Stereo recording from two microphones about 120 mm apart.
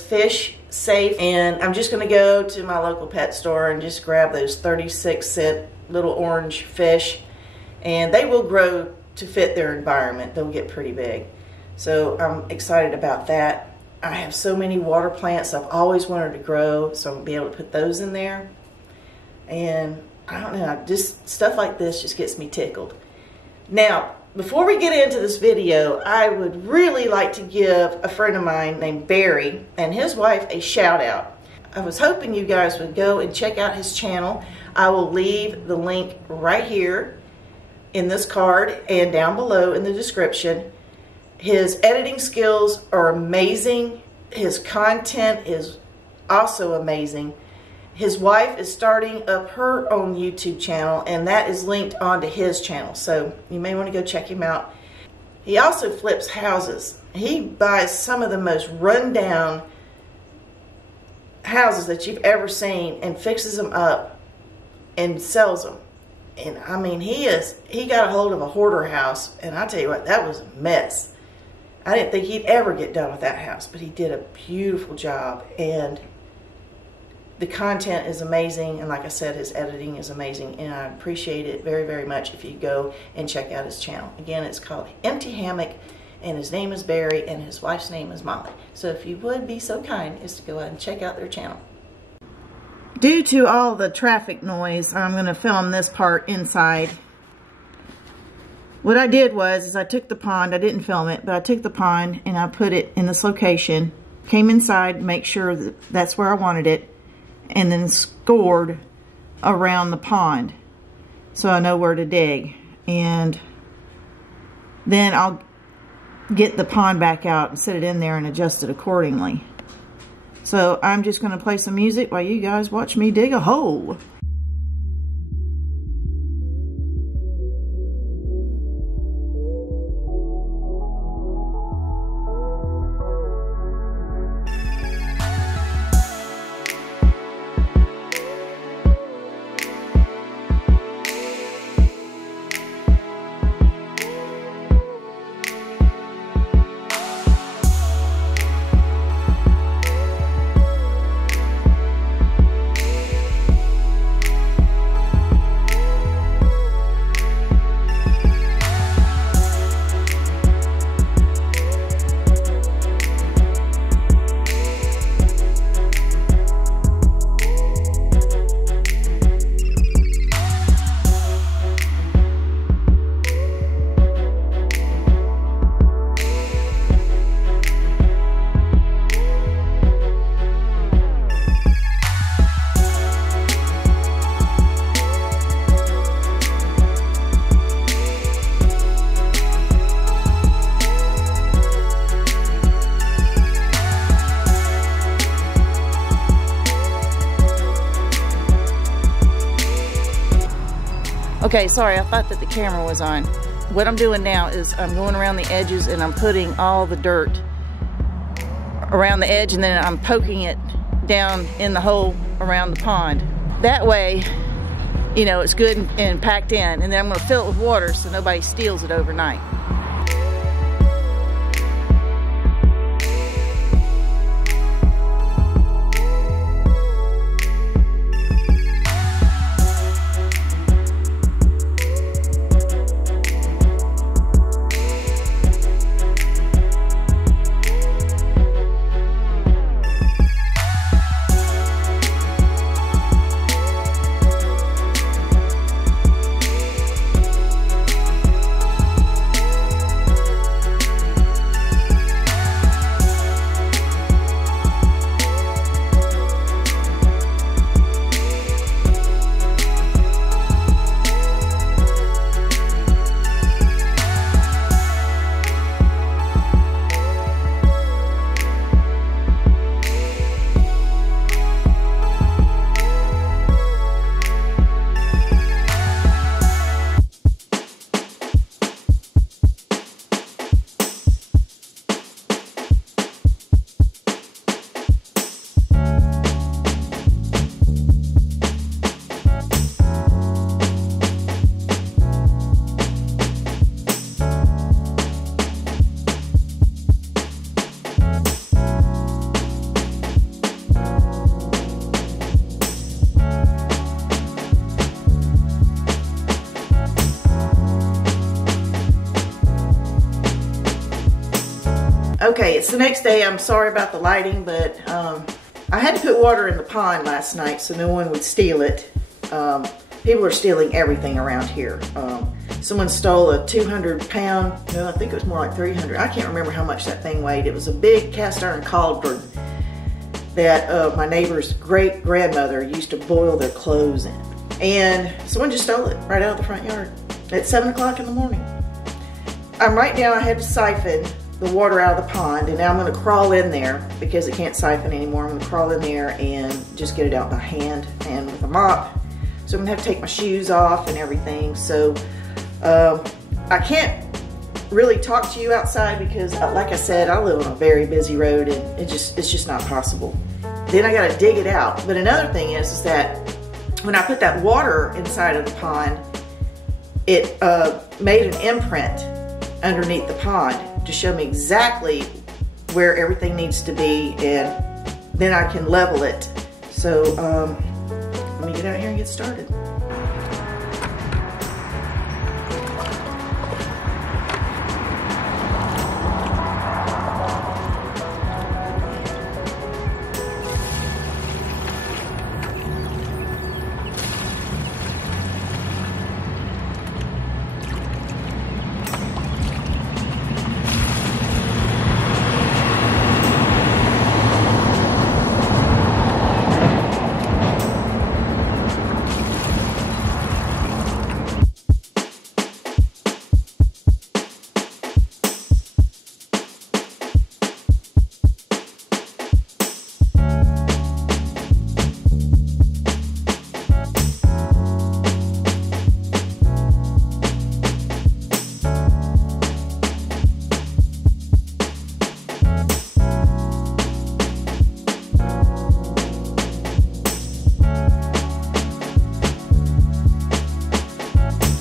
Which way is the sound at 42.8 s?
10° left (ahead or behind).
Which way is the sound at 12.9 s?
5° right (ahead or behind).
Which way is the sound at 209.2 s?
15° right (ahead or behind).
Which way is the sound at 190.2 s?
Centre (ahead or behind).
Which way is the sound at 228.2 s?
Centre (ahead or behind).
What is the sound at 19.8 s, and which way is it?
Speech, 5° right (ahead or behind).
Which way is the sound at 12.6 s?
10° left (ahead or behind).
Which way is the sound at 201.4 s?
15° right (ahead or behind).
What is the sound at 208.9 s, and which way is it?
Speech, 15° right (ahead or behind).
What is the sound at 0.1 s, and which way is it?
Speech, 5° right (ahead or behind).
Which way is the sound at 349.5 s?
10° right (ahead or behind).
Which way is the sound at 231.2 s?
Centre (ahead or behind).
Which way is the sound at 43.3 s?
5° right (ahead or behind).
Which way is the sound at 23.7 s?
5° right (ahead or behind).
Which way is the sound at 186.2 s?
Centre (ahead or behind).